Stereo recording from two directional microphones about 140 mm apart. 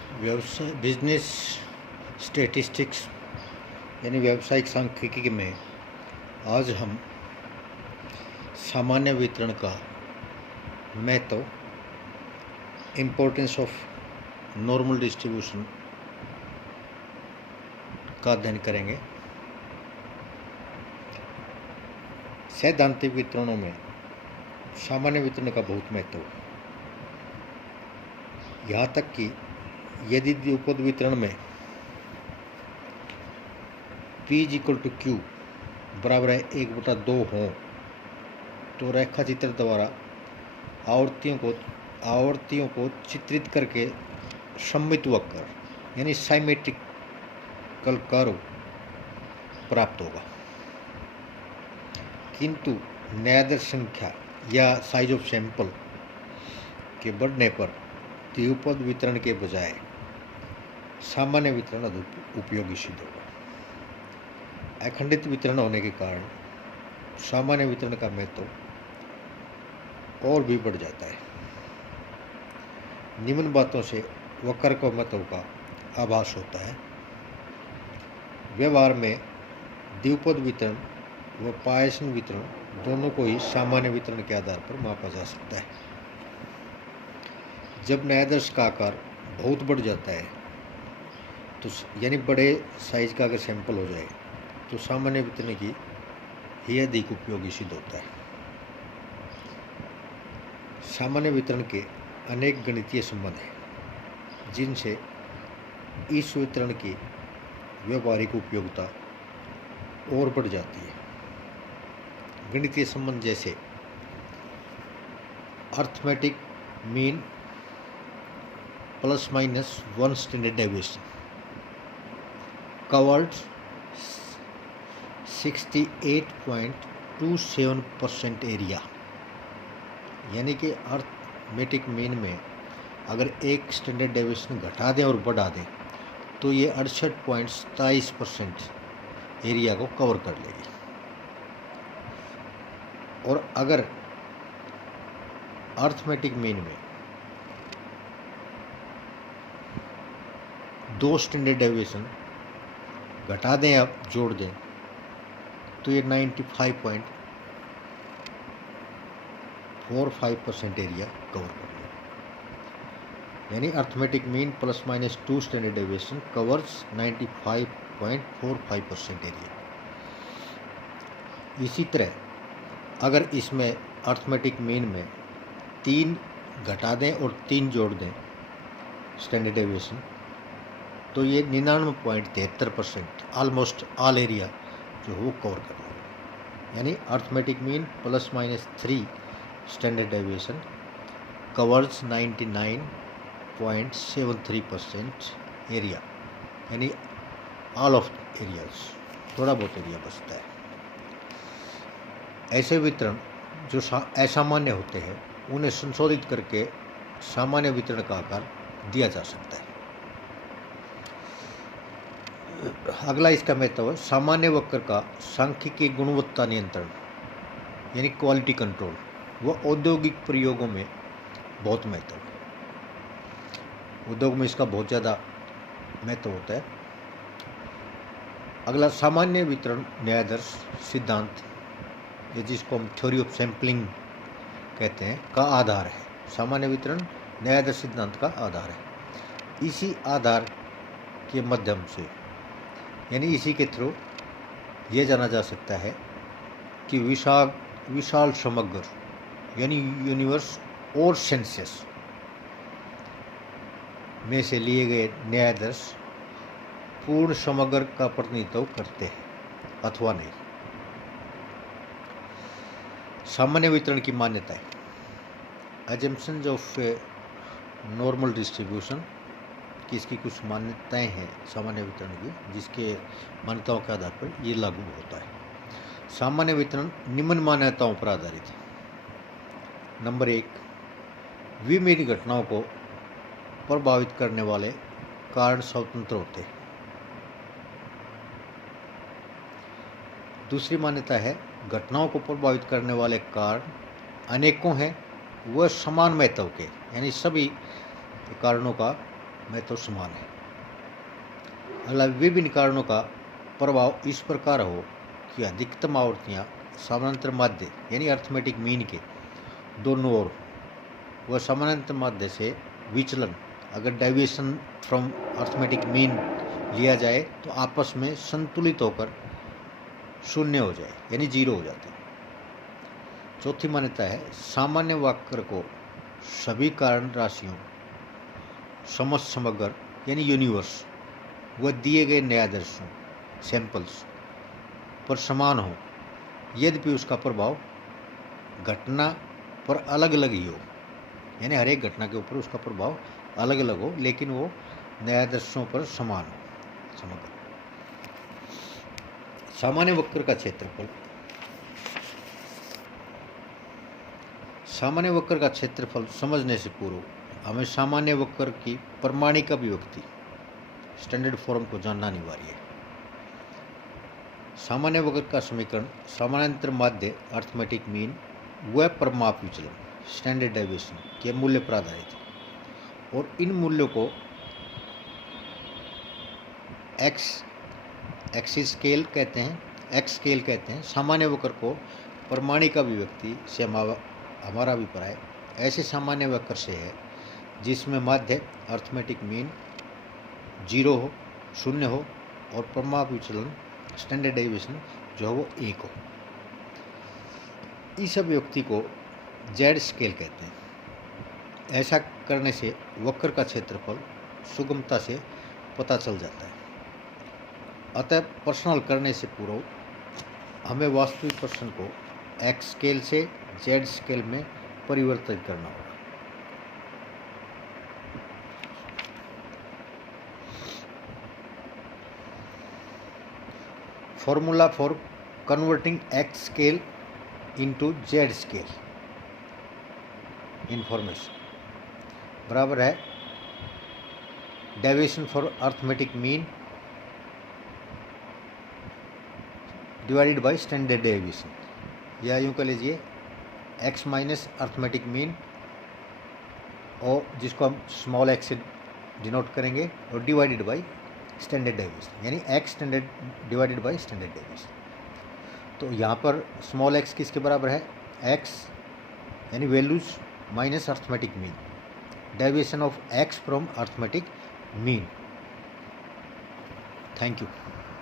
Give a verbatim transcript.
व्यवसाय business statistics यानी व्यावसायिक सांख्यिकी में आज हम सामान्य वितरण का महत्व, इम्पोर्टेंस ऑफ नॉर्मल डिस्ट्रीब्यूशन का अध्ययन करेंगे। सैद्धांतिक वितरणों में सामान्य वितरण का बहुत महत्व है, यहाँ तक कि यदि द्विपद वितरण में P is equal to Q बराबर है एक बटा दो हों तो रेखा चित्र द्वारा आवर्तियों को आवर्तियों को चित्रित करके सममित वक्र यानी साइमेट्रिकल कर्व प्राप्त होगा। किंतु न्यायादर्श संख्या या साइज ऑफ सैंपल के बढ़ने पर द्विपद वितरण के बजाय सामान्य वितरण अधिक उपयोगी सिद्ध होगा। अखंडित वितरण होने के कारण सामान्य वितरण का महत्व और भी बढ़ जाता है। निम्न बातों से वक्र को महत्व का आभास होता है। व्यवहार में द्विपद वितरण व पायसन वितरण दोनों को ही सामान्य वितरण के आधार पर मापा जा सकता है। जब न्यायादर्श का आकार बहुत बढ़ जाता है तो यानी बड़े साइज का अगर सैंपल हो जाए तो सामान्य वितरण की ही अधिक उपयोगी सिद्ध होता है। सामान्य वितरण के अनेक गणितीय संबंध हैं जिनसे इस वितरण की व्यावहारिक उपयोगिता और बढ़ जाती है। गणितीय संबंध जैसे arithmetic mean plus minus one standard deviation, covered sixty eight point two seven percent area, यानी कि अर्थमेटिक मीन में अगर एक स्टैंडर्ड डेविएशन घटा दें और बढ़ा दें तो ये अड़सठ पॉइंट सताईस परसेंट एरिया को कवर कर लेगी। और अगर अर्थमेटिक मीन में दो स्टैंडर्ड डेविएशन घटा दें आप जोड़ दें तो ये पचानवे point four five percent area cover कर लेगा। यानी arithmetic mean plus minus two standard deviation covers पचानवे point four five percent area. इसी तरह अगर इसमें अर्थमेटिक मीन में तीन घटा दें और तीन जोड़ दें स्टैंडर्ड डेविएशन तो ये निन्यानवे पॉइंट तिहत्तर परसेंट ऑलमोस्ट ऑल एरिया जो वो कवर कर लेगा। यानी arithmetic mean plus minus three standard deviation covers ninety nine point seven three percent area, यानी ऑल ऑफ एरियाज, थोड़ा बहुत एरिया बचता है। ऐसे वितरण जो असामान्य होते हैं उन्हें संशोधित करके सामान्य वितरण का आकार दिया जा सकता है। अगला इसका महत्व है सामान्य वक्र का सांख्यिकीय गुणवत्ता नियंत्रण यानी क्वालिटी कंट्रोल व औद्योगिक प्रयोगों में बहुत महत्व है। उद्योग में इसका बहुत ज़्यादा महत्व होता है। अगला सामान्य वितरण न्यायादर्श सिद्धांत ये जिसको हम थ्योरी ऑफ सैम्पलिंग कहते हैं का आधार है। सामान्य वितरण न्यायादर्श सिद्धांत का आधार है। इसी आधार के माध्यम से यानी इसी के थ्रू ये जाना जा सकता है कि विशाल विशाल समग्र यानी यूनिवर्स और सेंसेस में से लिए गए न्यायाधीश पूर्ण समग्र का प्रतिनिधित्व करते हैं अथवा नहीं। सामान्य वितरण की मान्यताएं, एजम्पशंस ऑफ नॉर्मल डिस्ट्रीब्यूशन की इसकी कुछ मान्यताएं हैं सामान्य वितरण की, जिसके मान्यताओं के आधार पर ये लागू होता है। सामान्य वितरण निम्न मान्यताओं पर आधारित है। नंबर एक, विभिन्न घटनाओं को प्रभावित करने वाले कारण स्वतंत्र होते हैं। दूसरी मान्यता है, घटनाओं को प्रभावित करने वाले कारण अनेकों हैं, वह समान महत्व के, यानी सभी कारणों का महत्व समान है। अगला, विभिन्न कारणों का प्रभाव इस प्रकार हो कि अधिकतम आवृत्तियाँ समानांतर माध्य यानी अर्थमेटिक मीन के दोनों ओर, वह समानांतर माध्य से विचलन अगर डेविएशन फ्रॉम अर्थमेटिक मीन लिया जाए तो आपस में संतुलित होकर शून्य हो जाए यानी जीरो हो जाता है। चौथी मान्यता है, सामान्य वक्र को सभी कारण राशियों समस्त समग्र यानी यूनिवर्स व दिए गए न्यायाधीशों सैंपल्स पर समान हो, यद्यपि उसका प्रभाव घटना पर अलग अलग ही हो, यानी हर एक घटना के ऊपर उसका प्रभाव अलग अलग हो, लेकिन वो न्यायाधीशों पर समान हो समग्र। सामान्य वक्र का क्षेत्रफल, सामान्य वक्र का क्षेत्रफल समझने से पूर्व हमें सामान्य वक्र की प्रमाणिक अभिव्यक्ति स्टैंडर्ड फॉर्म को जानना अनिवार्य है। सामान्य वक्र का समीकरण समानांतर माध्य अर्थमेटिक मीन व प्रमाप विचलन स्टैंडर्ड डेविएशन के मूल्य पर आधारित है और इन मूल्यों को एक्स एक्सिस स्केल कहते हैं, एक्स स्केल कहते हैं। सामान्य वक्र को प्रमाणिक अभिव्यक्ति से हमारा अभिप्राय ऐसे सामान्य वक्र से है जिसमें माध्य अर्थमेटिक मीन जीरो हो, शून्य हो और प्रमाप विचलन स्टैंडर्ड डेविएशन जो है वो एक हो। इस अभिव्यक्ति को जेड स्केल कहते हैं। ऐसा करने से वक्र का क्षेत्रफल सुगमता से पता चल जाता है। अतः प्रश्न करने से पूर्व हमें वास्तविक प्रश्न को एक्स स्केल से जेड स्केल में परिवर्तित करना होगा। Formula for converting x scale into Z scale information बराबर है deviation for arithmetic mean divided by standard deviation, या यूँ कर लीजिए एक्स माइनस अर्थमेटिक मीन और जिसको हम स्मॉल एक्स से डिनोट करेंगे और डिवाइडेड बाय स्टैंडर्ड डेविएशन, यानी x standard divided by standard deviation. तो यहाँ पर स्मॉल एक्स किसके बराबर है, एक्स यानी values minus arithmetic mean, deviation of x from arithmetic mean. Thank you.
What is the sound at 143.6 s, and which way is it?
Speech, 40° left (ahead or behind).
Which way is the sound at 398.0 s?
40° left (ahead or behind).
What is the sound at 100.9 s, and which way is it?
Speech, 55° left (ahead or behind).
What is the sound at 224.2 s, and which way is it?
Speech, 25° left (ahead or behind).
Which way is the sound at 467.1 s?
35° left (ahead or behind).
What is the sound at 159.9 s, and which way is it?
Speech, 35° left (ahead or behind).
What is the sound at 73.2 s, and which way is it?
Speech, 50° left (ahead or behind).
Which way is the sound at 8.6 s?
50° left (ahead or behind).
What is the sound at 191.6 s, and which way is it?
Speech, 35° left (ahead or behind).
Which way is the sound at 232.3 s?
25° left (ahead or behind).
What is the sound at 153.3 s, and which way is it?
Speech, 35° left (ahead or behind).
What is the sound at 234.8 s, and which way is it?
Speech, 30° left (ahead or behind).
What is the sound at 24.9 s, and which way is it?
Speech, 50° left (ahead or behind).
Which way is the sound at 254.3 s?
30° left (ahead or behind).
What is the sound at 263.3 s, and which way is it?
Speech, 30° left (ahead or behind).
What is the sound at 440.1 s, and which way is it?
Speech, 25° left (ahead or behind).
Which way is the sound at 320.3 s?
25° left (ahead or behind).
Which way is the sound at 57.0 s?
50° left (ahead or behind).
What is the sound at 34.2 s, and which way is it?
Speech, 50° left (ahead or behind).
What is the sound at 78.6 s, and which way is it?
Speech, 50° left (ahead or behind).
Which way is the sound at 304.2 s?
30° left (ahead or behind).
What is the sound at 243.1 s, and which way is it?
Speech, 25° left (ahead or behind).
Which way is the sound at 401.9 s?
40° left (ahead or behind).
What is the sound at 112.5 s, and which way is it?
Speech, 50° left (ahead or behind).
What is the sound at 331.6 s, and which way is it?
Speech, 30° left (ahead or behind).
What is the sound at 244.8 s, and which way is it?
Speech, 25° left (ahead or behind).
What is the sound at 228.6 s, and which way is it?
Speech, 30° left (ahead or behind).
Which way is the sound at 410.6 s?
30° left (ahead or behind).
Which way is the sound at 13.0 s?
50° left (ahead or behind).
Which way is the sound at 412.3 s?
40° left (ahead or behind).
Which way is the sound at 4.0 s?
50° left (ahead or behind).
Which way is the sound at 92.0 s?
55° left (ahead or behind).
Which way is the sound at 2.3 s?
45° left (ahead or behind).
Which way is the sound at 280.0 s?
30° left (ahead or behind).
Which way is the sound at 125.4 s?
40° left (ahead or behind).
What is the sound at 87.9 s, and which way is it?
Speech, 55° left (ahead or behind).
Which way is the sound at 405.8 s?
35° left (ahead or behind).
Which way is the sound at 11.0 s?
50° left (ahead or behind).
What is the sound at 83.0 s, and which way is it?
Speech, 60° left (ahead or behind).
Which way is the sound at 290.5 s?
30° left (ahead or behind).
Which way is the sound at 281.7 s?
30° left (ahead or behind).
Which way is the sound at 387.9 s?
35° left (ahead or behind).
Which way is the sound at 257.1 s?
25° left (ahead or behind).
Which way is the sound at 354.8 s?
35° left (ahead or behind).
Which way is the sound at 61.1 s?
50° left (ahead or behind).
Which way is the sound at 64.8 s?
55° left (ahead or behind).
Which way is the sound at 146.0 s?
40° left (ahead or behind).